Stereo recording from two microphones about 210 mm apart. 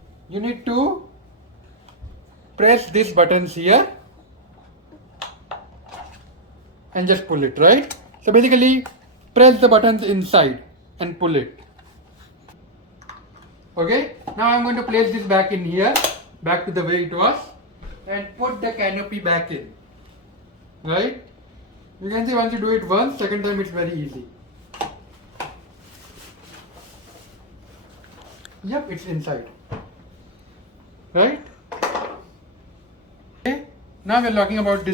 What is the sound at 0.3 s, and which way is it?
Speech, 25° right (ahead or behind).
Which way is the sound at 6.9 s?
40° right (ahead or behind).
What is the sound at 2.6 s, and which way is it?
Speech, 30° right (ahead or behind).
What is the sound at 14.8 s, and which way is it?
Speech, 10° right (ahead or behind).